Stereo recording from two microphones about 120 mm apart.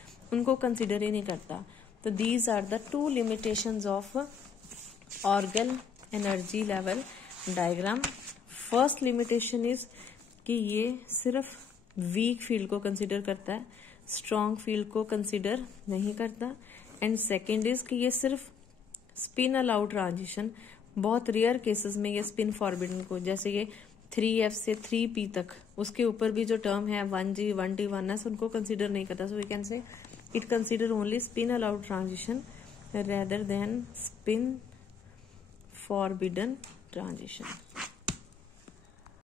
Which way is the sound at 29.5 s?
25° left (ahead or behind).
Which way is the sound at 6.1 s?
5° left (ahead or behind).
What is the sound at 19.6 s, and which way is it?
Speech, 15° left (ahead or behind).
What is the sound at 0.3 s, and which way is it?
A woman's voice, 10° left (ahead or behind).